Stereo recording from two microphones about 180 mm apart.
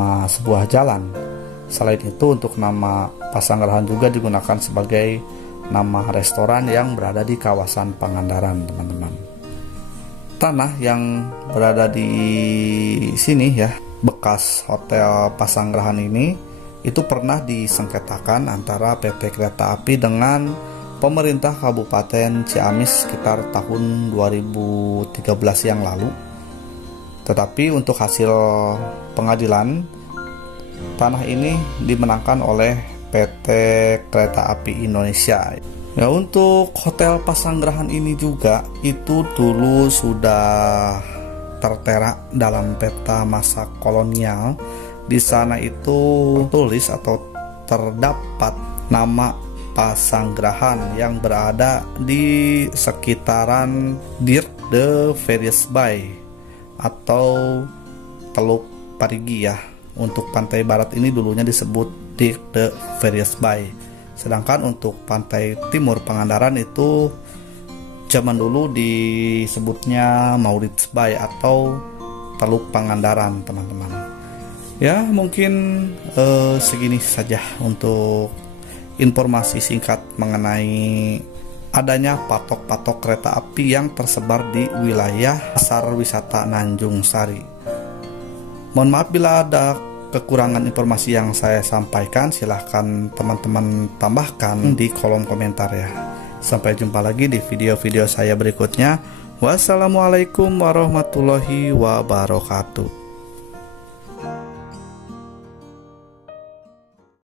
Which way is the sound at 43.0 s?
75° left (ahead or behind).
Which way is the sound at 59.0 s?
70° left (ahead or behind).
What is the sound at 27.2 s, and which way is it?
Speech, 55° left (ahead or behind).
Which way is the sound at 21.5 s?
55° left (ahead or behind).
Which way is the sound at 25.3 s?
50° left (ahead or behind).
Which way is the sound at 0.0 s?
50° left (ahead or behind).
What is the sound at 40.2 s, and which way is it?
Speech, 70° left (ahead or behind).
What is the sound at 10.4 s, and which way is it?
Speech, 60° left (ahead or behind).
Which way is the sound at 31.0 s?
50° left (ahead or behind).